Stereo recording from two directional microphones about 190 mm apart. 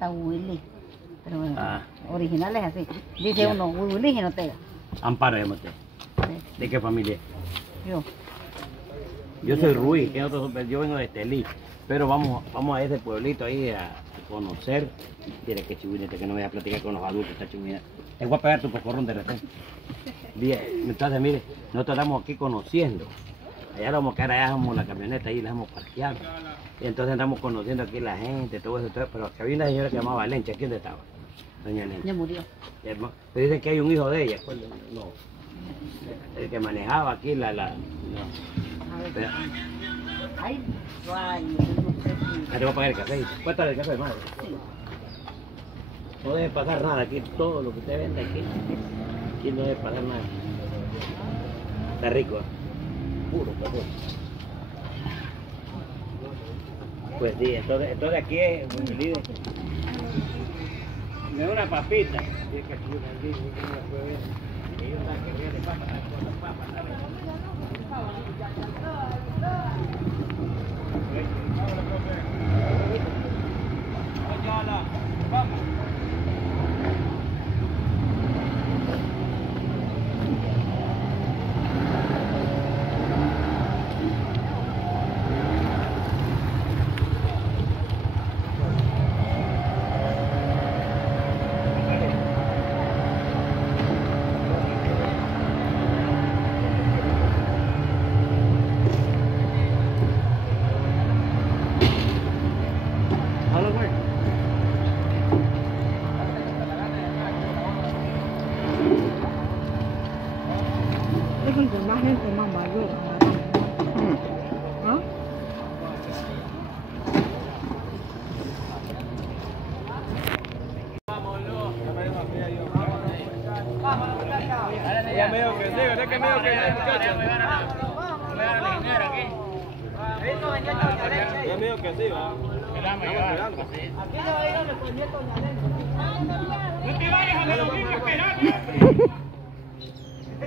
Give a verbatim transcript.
Willy. Pero ah. original es así. Dice yeah. uno, Willy Ginotega. Amparo Ginotega. Sí. ¿De qué familia? Yo. Yo soy Ruiz, yo vengo de Estelí. Pero vamos, vamos a ese pueblito ahí a conocer. Mira que chivinete que no voy a platicar con los adultos, esta chivinete. Te voy a pegar tu pocorrón de repente. Bien, entonces mire, nosotros estamos aquí conociendo. Allá vamos a quedar, allá dejamos la camioneta ahí, la hemos parqueado. Y entonces andamos conociendo aquí la gente, todo eso, todo, pero aquí había una señora que se llamaba Lencha. ¿Quién estaba? Doña Lencha. Ya murió. Pero dicen que hay un hijo de ella. No. El que manejaba aquí la... la no. A ver. Pero, ay, vaya, no sé. Te voy a pagar el café. ¿Cuánto es el café, hermano? Sí. No debe pagar nada aquí, todo lo que usted vende aquí. Aquí no debe pagar nada. Está rico, ¿eh? Puro café. Pues sí, entonces, entonces aquí es muy libre. Me da una papita. Es que aquí una libre, que no la puedo ver. Ellos están que vienen papas, con las papas, ¿sabes? Vamos. Más gente más mayor. ¿Ah? Vámonos. Vámonos, muchachos. Ya medio que sí, ¿verdad que medio que sí, muchachos? Vámonos, vámonos. Ya medio que sí, va. Aquí se va a ir a responder con la lengua. No te vayas a ver lo mismo esperando.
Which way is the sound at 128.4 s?
60° left (ahead or behind).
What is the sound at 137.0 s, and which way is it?
Speech, 35° right (ahead or behind).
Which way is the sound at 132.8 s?
50° left (ahead or behind).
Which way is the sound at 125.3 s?
35° left (ahead or behind).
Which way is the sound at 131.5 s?
35° left (ahead or behind).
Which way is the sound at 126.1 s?
55° left (ahead or behind).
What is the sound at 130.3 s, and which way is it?
Speech, 10° right (ahead or behind).